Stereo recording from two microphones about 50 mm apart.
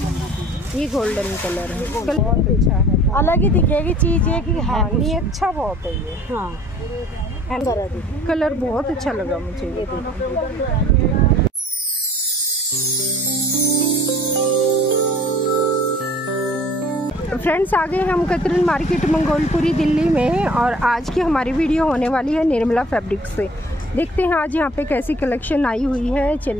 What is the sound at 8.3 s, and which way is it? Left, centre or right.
A woman's voice, centre.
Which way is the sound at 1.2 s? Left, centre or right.
Left.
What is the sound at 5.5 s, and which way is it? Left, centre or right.
Speech, centre.